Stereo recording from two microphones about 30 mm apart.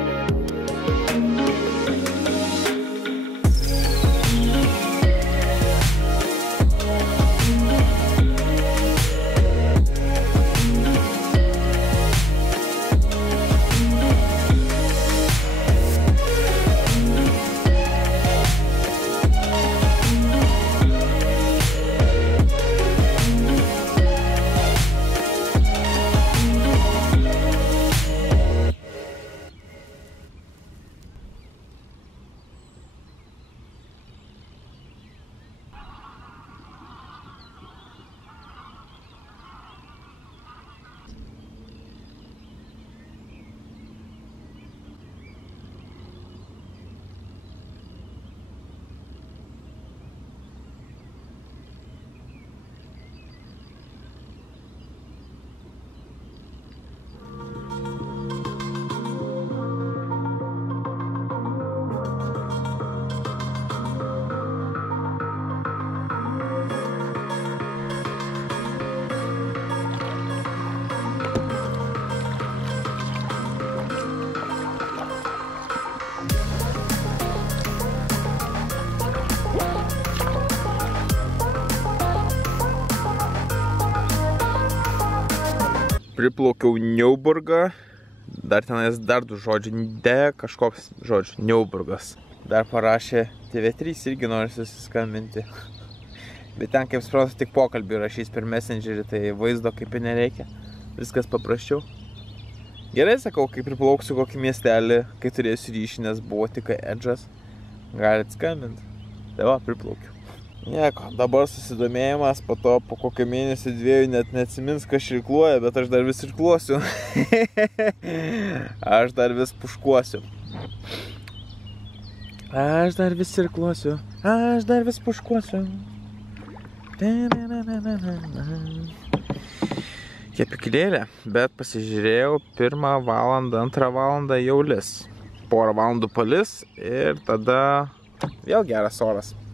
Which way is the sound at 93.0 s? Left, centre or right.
Centre.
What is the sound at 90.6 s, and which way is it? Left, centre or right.
Speech, right.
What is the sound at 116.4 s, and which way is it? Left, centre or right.
Speech, centre.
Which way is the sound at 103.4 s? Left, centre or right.
Left.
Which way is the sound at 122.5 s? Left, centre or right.
Centre.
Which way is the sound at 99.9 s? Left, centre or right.
Centre.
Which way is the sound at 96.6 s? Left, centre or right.
Centre.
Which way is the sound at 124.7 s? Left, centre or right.
Centre.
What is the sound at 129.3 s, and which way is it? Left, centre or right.
Vehicle, centre.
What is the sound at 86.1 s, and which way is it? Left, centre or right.
Speech, centre.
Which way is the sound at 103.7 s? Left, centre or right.
Centre.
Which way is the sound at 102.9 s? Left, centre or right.
Centre.